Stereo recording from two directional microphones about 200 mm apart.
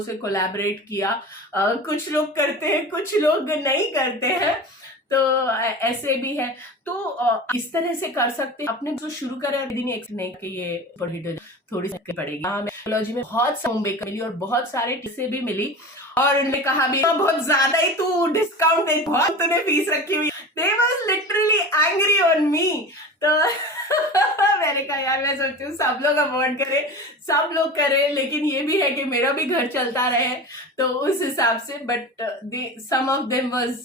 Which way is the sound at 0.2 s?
15° left (ahead or behind).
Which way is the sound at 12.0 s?
10° left (ahead or behind).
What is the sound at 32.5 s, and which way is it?
Speech, 15° left (ahead or behind).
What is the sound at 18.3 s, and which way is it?
Speech, 15° left (ahead or behind).